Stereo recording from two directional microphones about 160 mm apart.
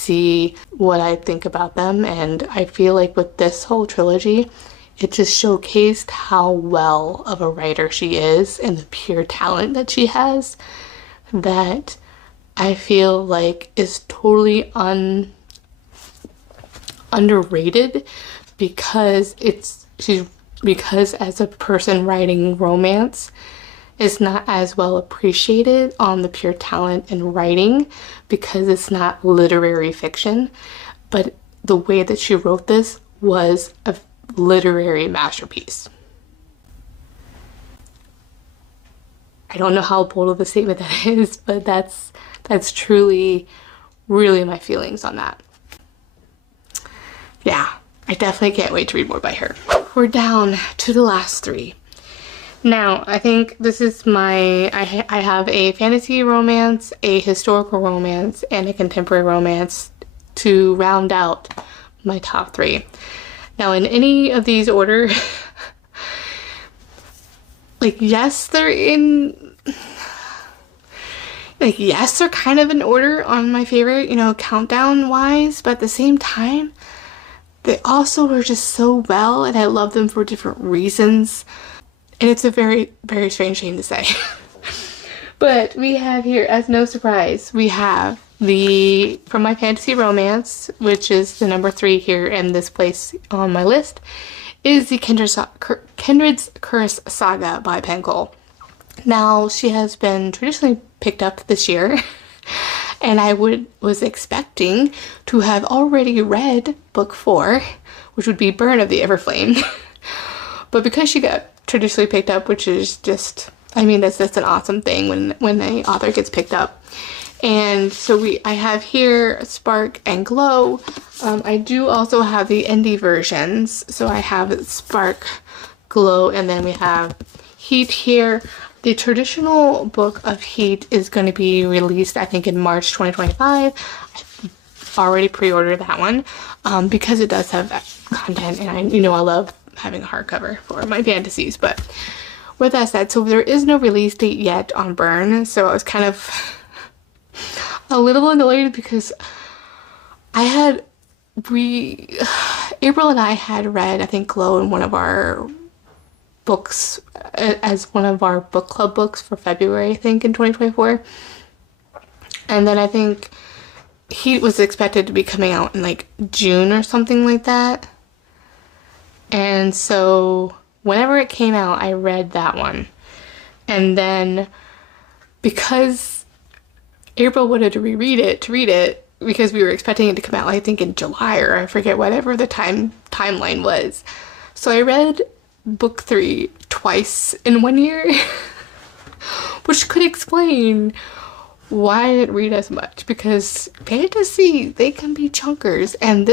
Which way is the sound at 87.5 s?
40° left (ahead or behind).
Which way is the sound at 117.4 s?
40° left (ahead or behind).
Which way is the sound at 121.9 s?
40° left (ahead or behind).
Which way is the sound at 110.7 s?
40° left (ahead or behind).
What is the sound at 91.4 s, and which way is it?
A woman's voice, 40° left (ahead or behind).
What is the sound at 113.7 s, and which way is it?
Speech, 40° left (ahead or behind).